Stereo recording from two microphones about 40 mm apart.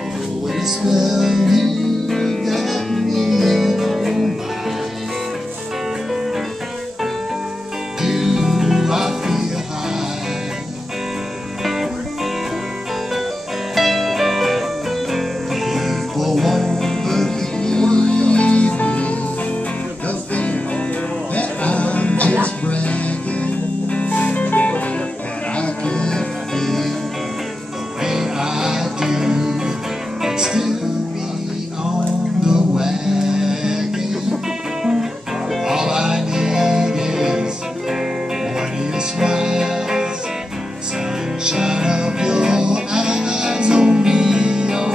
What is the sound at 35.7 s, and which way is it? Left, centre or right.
Music, centre.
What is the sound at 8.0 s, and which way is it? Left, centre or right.
Music, centre.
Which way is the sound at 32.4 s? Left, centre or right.
Centre.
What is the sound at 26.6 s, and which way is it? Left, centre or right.
Music, centre.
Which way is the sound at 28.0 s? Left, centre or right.
Centre.